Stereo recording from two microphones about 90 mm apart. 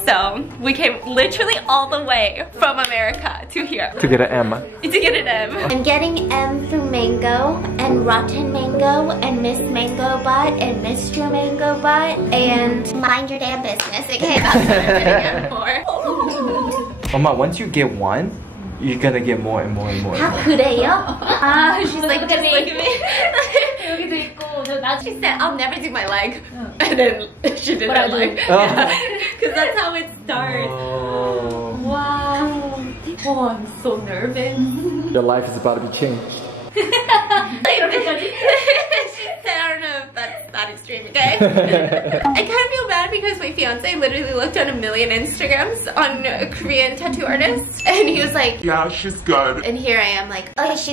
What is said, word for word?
So we came literally all the way from America to here. To get an M. To get an M. I'm getting M through Mango and Rotten Mango and Miss Mango Butt and Mister Mango Butt and mind your damn business. Okay, that's what I'm gonna get more. Mama, once you get one, you're gonna get more and more and more. How 그래요? Ah, she's like, just look at me. She said, I'll never do my leg. And then she did her leg. Because that's how it starts. Oh. Wow. Oh, I'm so nervous. Your life is about to be changed. She said, I don't know if that's that extreme, okay? I kind of feel bad because my fiance literally looked on a million Instagrams on Korean tattoo artists and he was like, yeah, she's good. And here I am like, okay, she's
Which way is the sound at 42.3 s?
15° right (ahead or behind).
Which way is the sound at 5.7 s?
15° right (ahead or behind).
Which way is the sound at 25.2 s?
15° right (ahead or behind).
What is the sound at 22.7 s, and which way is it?
A woman's voice, 15° right (ahead or behind).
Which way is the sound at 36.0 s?
60° right (ahead or behind).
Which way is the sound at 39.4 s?
20° right (ahead or behind).